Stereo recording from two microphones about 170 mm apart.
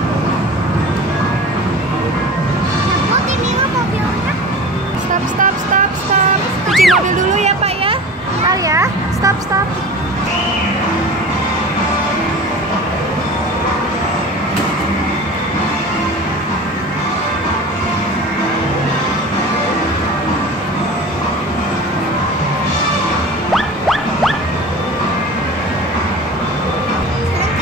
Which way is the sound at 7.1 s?
45° right (ahead or behind).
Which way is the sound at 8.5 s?
20° right (ahead or behind).